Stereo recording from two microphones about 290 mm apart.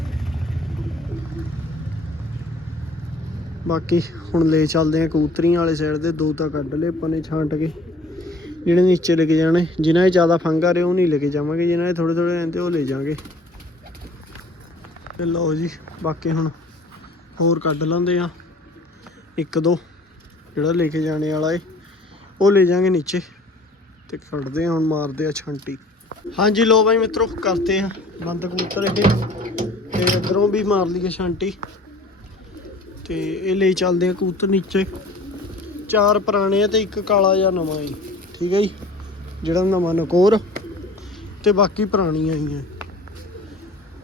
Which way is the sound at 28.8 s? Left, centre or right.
Right.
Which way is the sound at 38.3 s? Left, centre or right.
Centre.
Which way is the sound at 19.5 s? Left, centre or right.
Centre.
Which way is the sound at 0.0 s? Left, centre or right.
Centre.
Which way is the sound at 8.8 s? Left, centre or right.
Centre.